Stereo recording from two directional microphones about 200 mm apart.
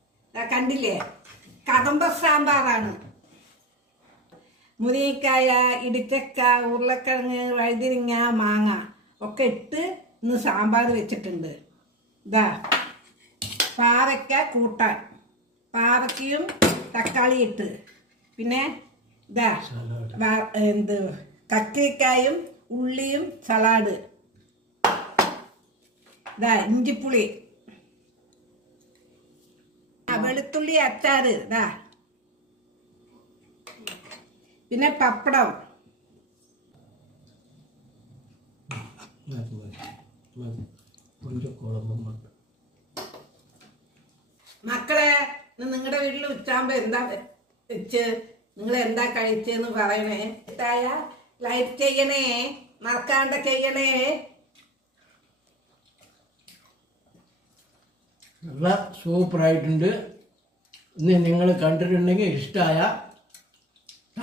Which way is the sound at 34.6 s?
45° right (ahead or behind).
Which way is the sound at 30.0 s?
45° right (ahead or behind).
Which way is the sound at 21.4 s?
40° right (ahead or behind).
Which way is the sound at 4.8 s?
35° right (ahead or behind).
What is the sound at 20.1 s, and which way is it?
Speech, 40° right (ahead or behind).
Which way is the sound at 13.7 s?
35° right (ahead or behind).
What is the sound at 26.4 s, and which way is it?
Speech, 40° right (ahead or behind).